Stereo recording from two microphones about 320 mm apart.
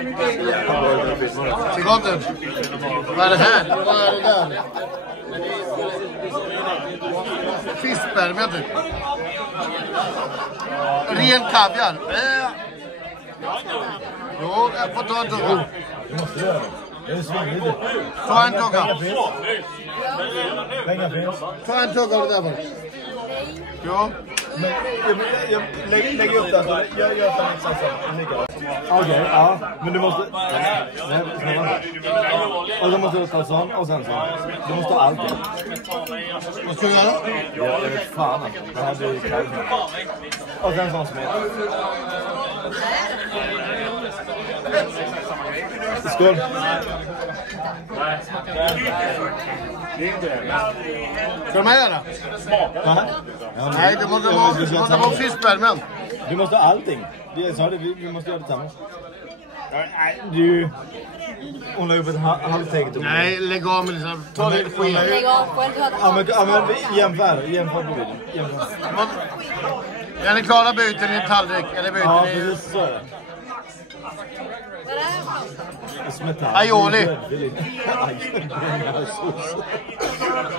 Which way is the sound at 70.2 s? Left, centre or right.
Centre.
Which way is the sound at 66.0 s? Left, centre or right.
Left.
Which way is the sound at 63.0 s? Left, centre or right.
Centre.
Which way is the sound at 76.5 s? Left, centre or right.
Centre.